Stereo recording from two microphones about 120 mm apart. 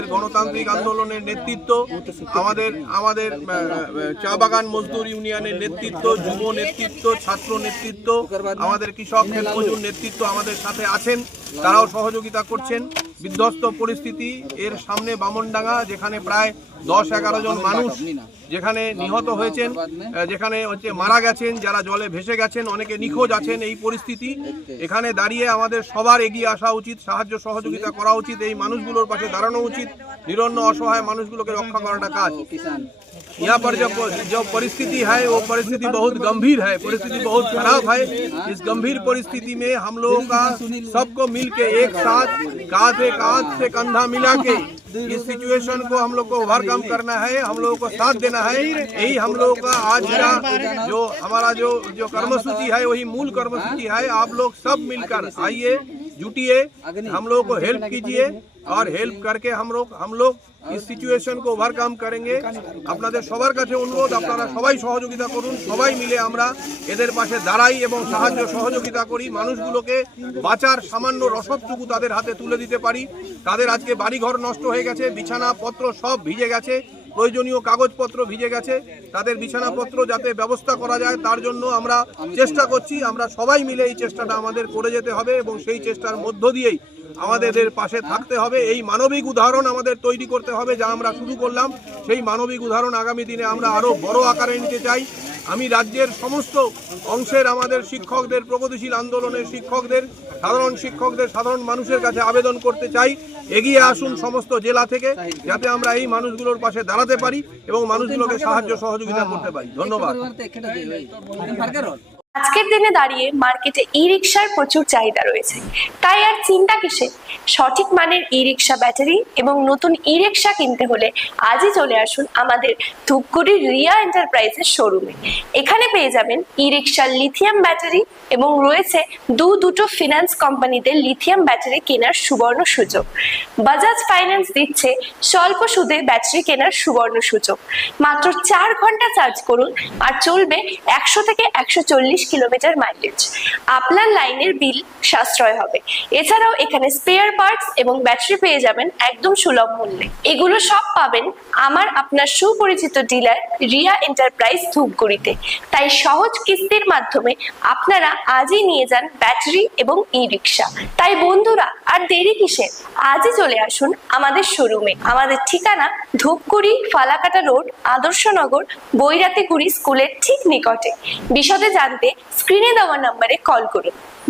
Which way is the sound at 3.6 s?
5° left (ahead or behind).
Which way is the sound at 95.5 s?
10° right (ahead or behind).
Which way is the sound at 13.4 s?
15° right (ahead or behind).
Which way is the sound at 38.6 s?
15° right (ahead or behind).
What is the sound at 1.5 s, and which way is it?
Speech, 20° right (ahead or behind).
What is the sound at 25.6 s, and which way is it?
Speech, 15° right (ahead or behind).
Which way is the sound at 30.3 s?
5° right (ahead or behind).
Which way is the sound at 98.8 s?
Centre (ahead or behind).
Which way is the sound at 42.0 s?
20° right (ahead or behind).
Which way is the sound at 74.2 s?
10° right (ahead or behind).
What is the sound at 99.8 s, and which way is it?
A man's voice, 15° right (ahead or behind).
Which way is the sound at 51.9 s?
5° right (ahead or behind).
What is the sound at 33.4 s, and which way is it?
A man's voice, 5° right (ahead or behind).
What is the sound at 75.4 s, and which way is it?
Speech, 15° right (ahead or behind).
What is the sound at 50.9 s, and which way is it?
Speech, 10° right (ahead or behind).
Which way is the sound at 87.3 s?
15° right (ahead or behind).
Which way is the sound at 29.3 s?
20° right (ahead or behind).